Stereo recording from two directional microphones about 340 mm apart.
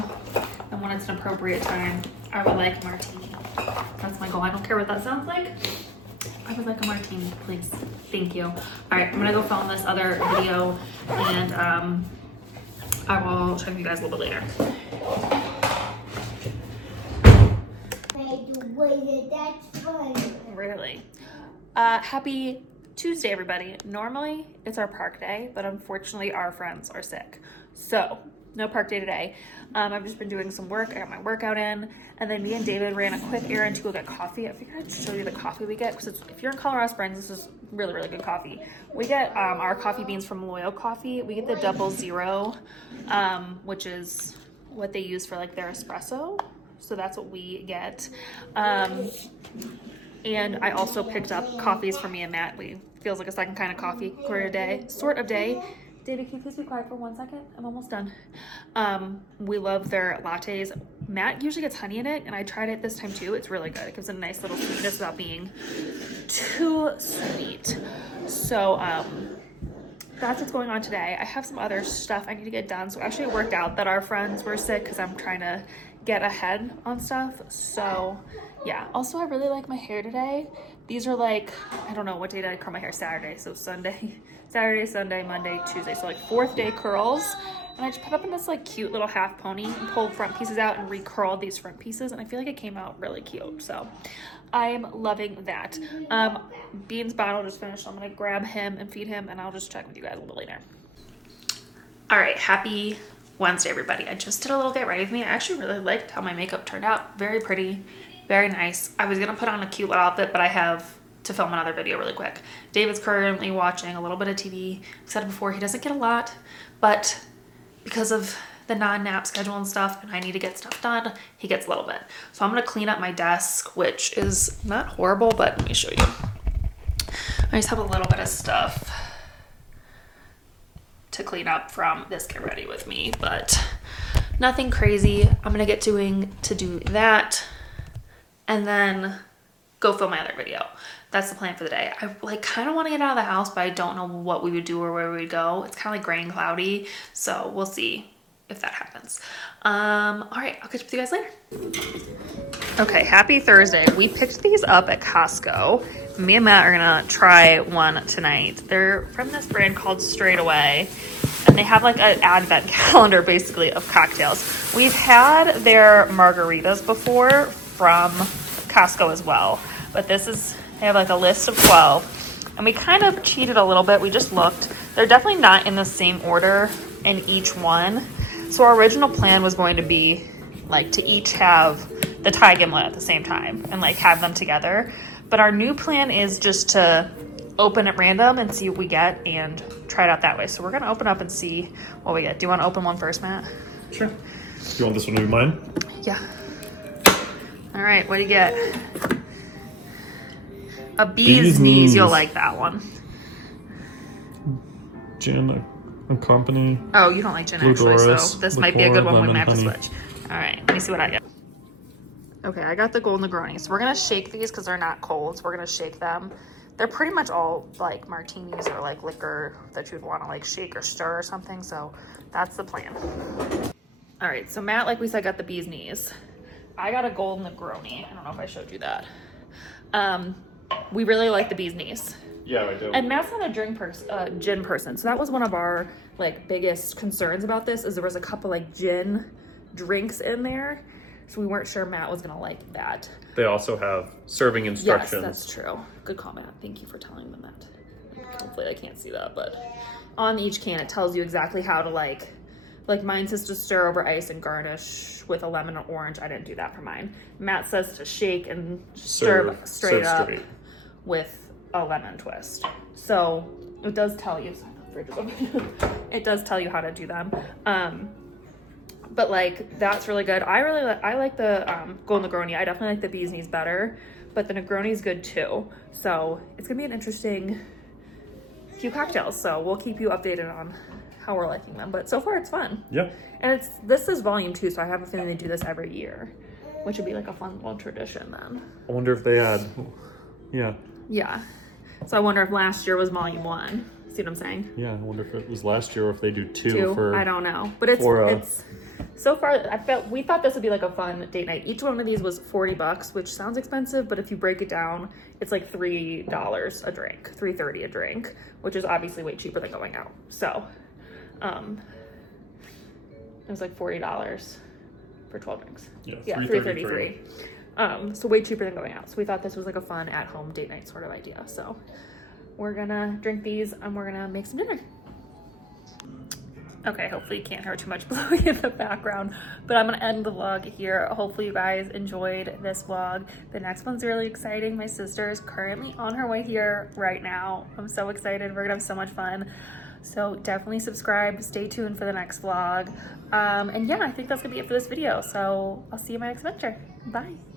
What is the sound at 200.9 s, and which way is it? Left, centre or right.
Speech, centre.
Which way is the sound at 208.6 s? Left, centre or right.
Centre.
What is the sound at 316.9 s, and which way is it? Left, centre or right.
Speech, centre.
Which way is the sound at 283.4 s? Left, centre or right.
Centre.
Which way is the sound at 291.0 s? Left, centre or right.
Centre.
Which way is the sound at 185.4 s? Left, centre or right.
Centre.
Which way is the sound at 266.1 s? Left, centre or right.
Centre.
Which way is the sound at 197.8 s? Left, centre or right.
Centre.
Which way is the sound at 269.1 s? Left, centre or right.
Centre.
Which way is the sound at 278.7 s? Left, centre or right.
Centre.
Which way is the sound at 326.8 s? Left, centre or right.
Centre.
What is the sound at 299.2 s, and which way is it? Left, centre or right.
A woman's voice, centre.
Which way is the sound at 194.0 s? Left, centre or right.
Right.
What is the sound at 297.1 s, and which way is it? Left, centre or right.
A woman's voice, centre.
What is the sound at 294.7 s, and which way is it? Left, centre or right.
Speech, centre.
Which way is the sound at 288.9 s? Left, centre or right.
Centre.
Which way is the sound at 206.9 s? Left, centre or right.
Centre.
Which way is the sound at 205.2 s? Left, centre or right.
Right.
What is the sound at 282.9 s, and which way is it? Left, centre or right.
Speech, centre.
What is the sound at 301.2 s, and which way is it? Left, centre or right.
Speech, centre.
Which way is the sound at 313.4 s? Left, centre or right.
Centre.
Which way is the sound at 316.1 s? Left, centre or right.
Centre.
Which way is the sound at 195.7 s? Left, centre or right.
Centre.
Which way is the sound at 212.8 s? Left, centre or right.
Centre.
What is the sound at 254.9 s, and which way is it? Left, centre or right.
A woman's voice, centre.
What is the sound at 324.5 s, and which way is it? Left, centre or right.
A woman's voice, centre.